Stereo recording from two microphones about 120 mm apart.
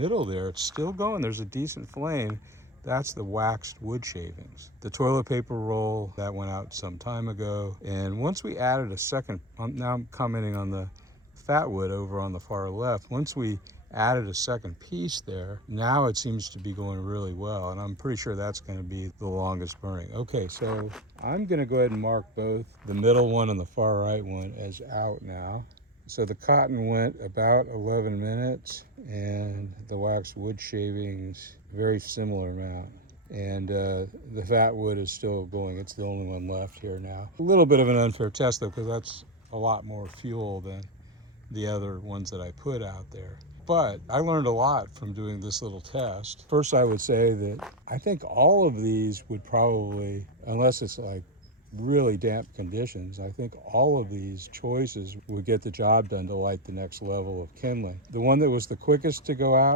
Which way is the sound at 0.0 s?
45° right (ahead or behind).